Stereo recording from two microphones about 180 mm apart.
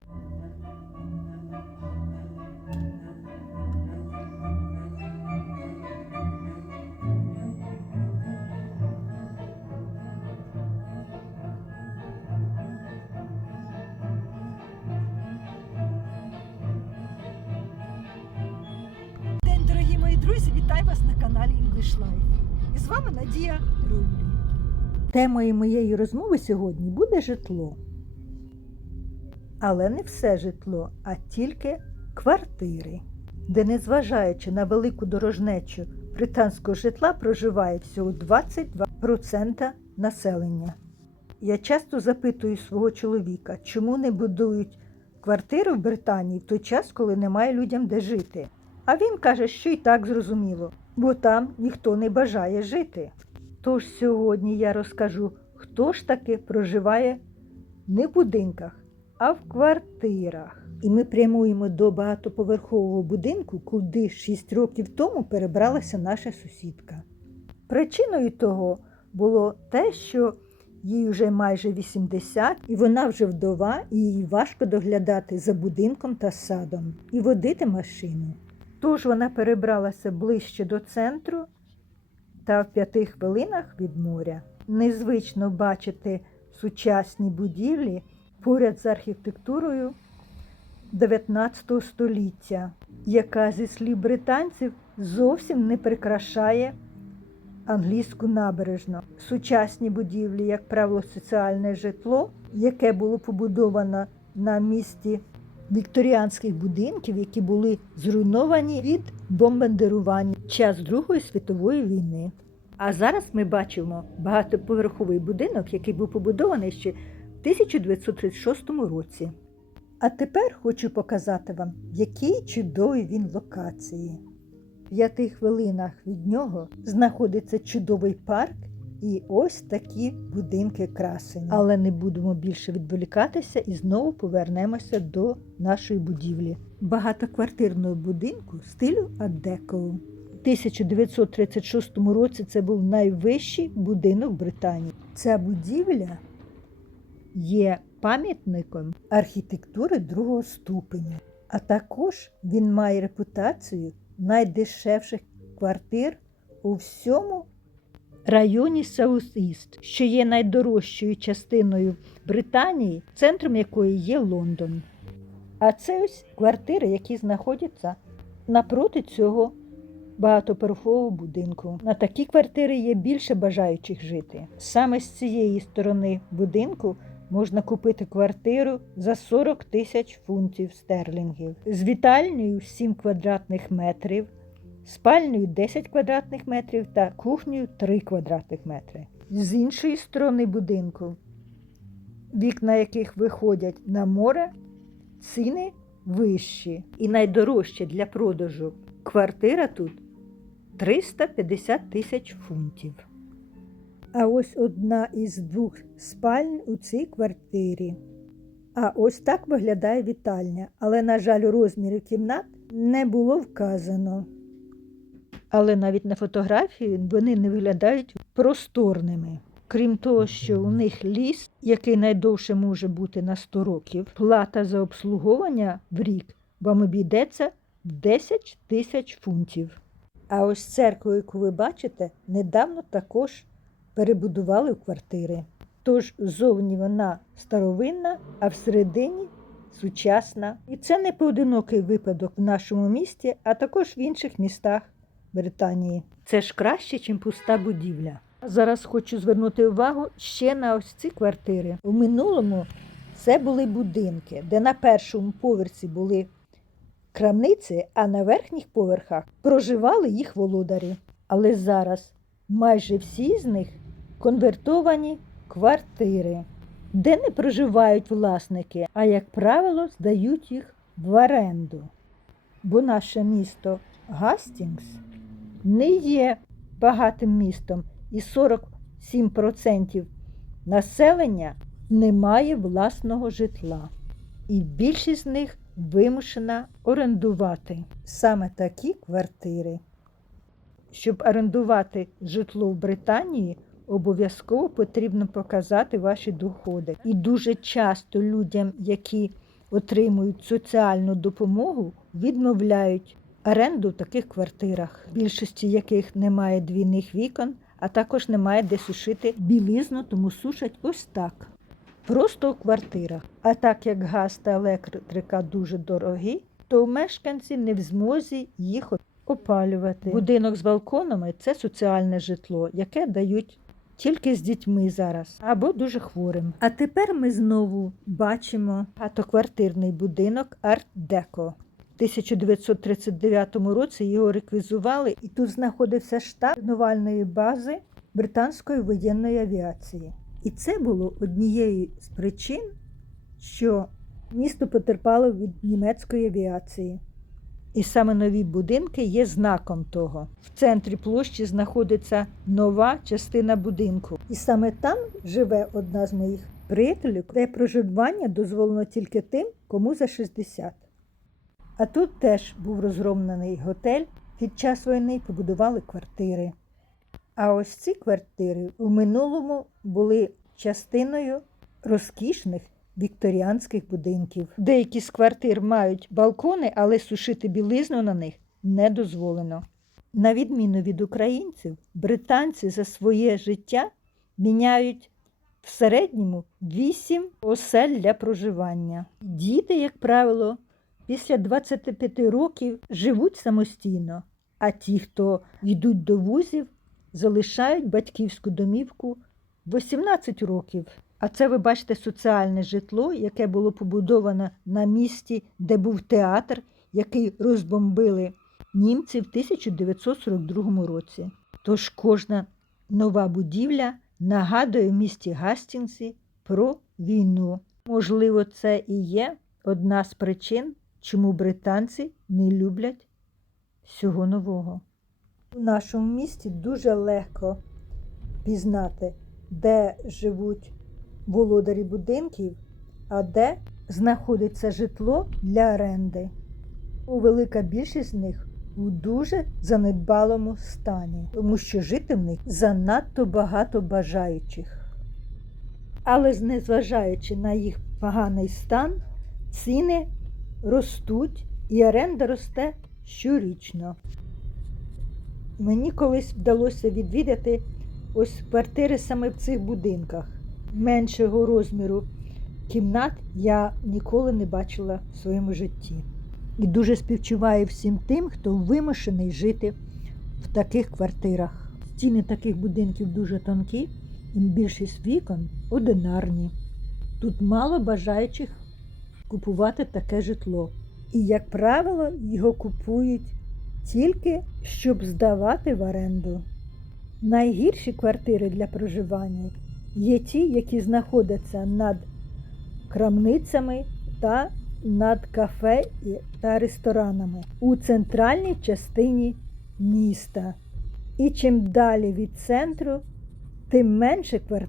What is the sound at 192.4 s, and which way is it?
Speech, 10° left (ahead or behind).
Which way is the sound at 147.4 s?
5° left (ahead or behind).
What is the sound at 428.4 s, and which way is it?
Speech, 15° left (ahead or behind).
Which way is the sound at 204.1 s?
10° left (ahead or behind).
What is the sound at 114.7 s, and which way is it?
Speech, 5° left (ahead or behind).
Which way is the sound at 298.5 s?
10° left (ahead or behind).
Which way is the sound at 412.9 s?
5° left (ahead or behind).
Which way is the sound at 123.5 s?
Centre (ahead or behind).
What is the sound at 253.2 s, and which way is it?
Speech, centre (ahead or behind).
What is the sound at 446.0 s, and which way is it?
A woman's voice, 10° left (ahead or behind).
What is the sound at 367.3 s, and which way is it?
Speech, 10° left (ahead or behind).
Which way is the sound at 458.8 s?
5° left (ahead or behind).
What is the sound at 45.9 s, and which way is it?
A woman's voice, 15° left (ahead or behind).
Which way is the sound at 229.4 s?
10° left (ahead or behind).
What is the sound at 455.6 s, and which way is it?
A woman's voice, 5° left (ahead or behind).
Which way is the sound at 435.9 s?
20° left (ahead or behind).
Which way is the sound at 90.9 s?
10° left (ahead or behind).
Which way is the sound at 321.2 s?
5° left (ahead or behind).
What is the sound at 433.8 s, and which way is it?
Speech, 15° left (ahead or behind).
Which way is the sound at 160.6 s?
5° left (ahead or behind).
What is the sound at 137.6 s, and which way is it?
A woman's voice, 10° left (ahead or behind).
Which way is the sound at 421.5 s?
10° left (ahead or behind).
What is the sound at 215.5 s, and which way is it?
A woman's voice, centre (ahead or behind).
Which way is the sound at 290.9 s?
10° left (ahead or behind).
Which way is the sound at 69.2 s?
10° left (ahead or behind).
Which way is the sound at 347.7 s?
10° left (ahead or behind).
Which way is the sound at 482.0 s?
10° left (ahead or behind).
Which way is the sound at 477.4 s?
15° left (ahead or behind).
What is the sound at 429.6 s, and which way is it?
Speech, 15° left (ahead or behind).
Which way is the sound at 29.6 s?
10° left (ahead or behind).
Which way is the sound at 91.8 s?
10° left (ahead or behind).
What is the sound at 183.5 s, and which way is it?
Speech, 5° left (ahead or behind).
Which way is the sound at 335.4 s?
15° left (ahead or behind).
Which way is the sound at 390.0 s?
10° left (ahead or behind).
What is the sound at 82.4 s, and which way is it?
A woman's voice, 10° left (ahead or behind).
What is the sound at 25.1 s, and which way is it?
A woman's voice, 15° left (ahead or behind).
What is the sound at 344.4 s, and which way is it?
A woman's voice, 10° left (ahead or behind).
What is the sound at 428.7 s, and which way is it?
A woman's voice, centre (ahead or behind).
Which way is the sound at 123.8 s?
15° left (ahead or behind).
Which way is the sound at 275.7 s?
5° left (ahead or behind).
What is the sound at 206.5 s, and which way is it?
A woman's voice, 10° left (ahead or behind).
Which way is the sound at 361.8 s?
10° left (ahead or behind).